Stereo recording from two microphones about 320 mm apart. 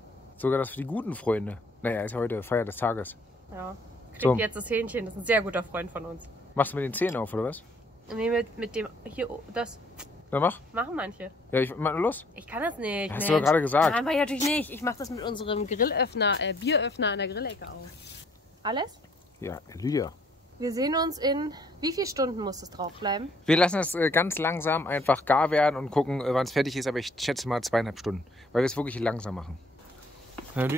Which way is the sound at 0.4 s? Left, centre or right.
Centre.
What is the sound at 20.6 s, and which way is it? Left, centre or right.
A woman's voice, centre.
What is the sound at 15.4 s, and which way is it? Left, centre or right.
Speech, centre.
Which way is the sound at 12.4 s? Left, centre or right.
Centre.